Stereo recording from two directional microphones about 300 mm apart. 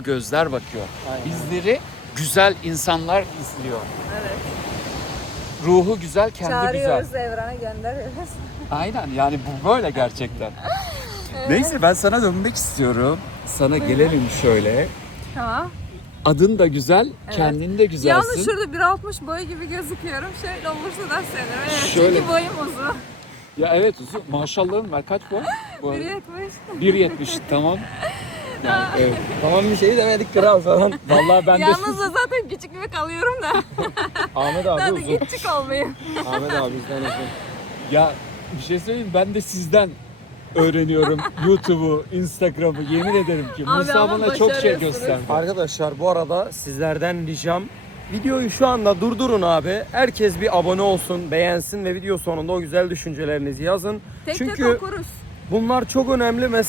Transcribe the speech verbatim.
gözler bakıyor. Aynen. Bizleri güzel insanlar izliyor. Evet. Ruhu güzel, kendi çağırıyoruz, güzel. Çağırıyoruz, evrene gönderiyoruz. Aynen, yani bu böyle gerçekten. Evet. Neyse, ben sana dönmek istiyorum. Sana Buyurun. Gelelim şöyle. Tamam. Adın da güzel, evet. Kendin de güzelsin. Yalnız şurada bir altmış boy gibi gözüküyorum. Şöyle olursa da sevinirim. Evet, şöyle. Çünkü boyum uzun. Ya evet, uzun. Maşallahım var. Kaç boy? bir yetmiş. bir yetmiş, tamam. Yani, evet. Tamam, bir şey demedik kral falan. Vallahi ben de... Yalnız da zaten küçük gibi kalıyorum da. Ahmet abi uzun. Hadi küçük olmayayım. Ahmet abi bizden uzun. Ya bir şey söyleyeyim, ben de sizden öğreniyorum YouTube'u, Instagram'ı, yemin ederim ki. Abi Musa bana çok şey gösterdi. Arkadaşlar bu arada sizlerden ricam, videoyu şu anda durdurun abi. Herkes bir abone olsun, beğensin ve video sonunda o güzel düşüncelerinizi yazın. Tek Çünkü tek okuruz. Bunlar çok önemli. Mesela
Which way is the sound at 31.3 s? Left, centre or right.
Centre.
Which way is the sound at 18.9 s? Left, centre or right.
Centre.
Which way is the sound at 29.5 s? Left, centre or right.
Right.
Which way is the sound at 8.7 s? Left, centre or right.
Centre.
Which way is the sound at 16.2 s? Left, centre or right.
Centre.